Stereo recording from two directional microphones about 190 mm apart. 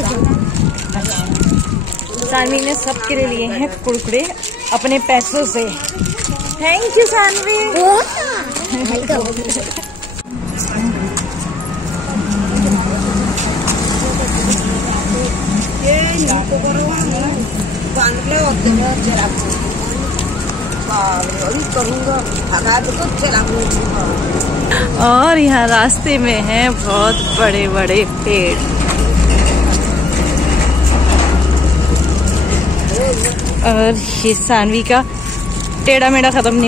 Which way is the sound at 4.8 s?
10° right (ahead or behind).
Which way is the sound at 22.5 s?
20° right (ahead or behind).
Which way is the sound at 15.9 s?
40° right (ahead or behind).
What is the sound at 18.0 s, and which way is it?
Speech, 35° right (ahead or behind).